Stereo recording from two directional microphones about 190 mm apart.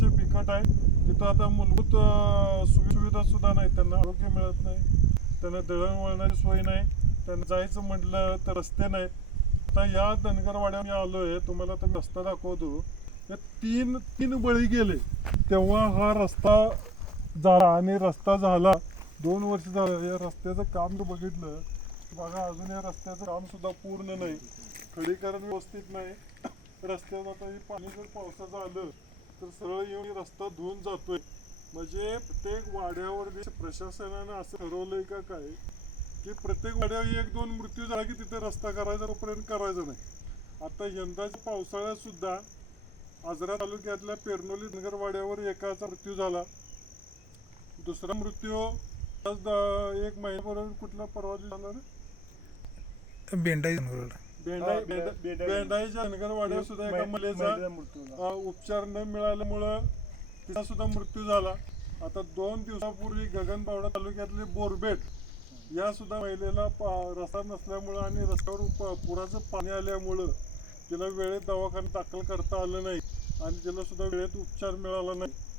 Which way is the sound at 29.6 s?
20° right (ahead or behind).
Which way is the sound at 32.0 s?
35° right (ahead or behind).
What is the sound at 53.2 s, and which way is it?
Speech, 10° right (ahead or behind).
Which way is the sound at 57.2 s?
15° right (ahead or behind).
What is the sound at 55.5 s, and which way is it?
Speech, 15° right (ahead or behind).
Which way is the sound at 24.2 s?
50° right (ahead or behind).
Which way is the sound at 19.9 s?
30° right (ahead or behind).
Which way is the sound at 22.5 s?
25° right (ahead or behind).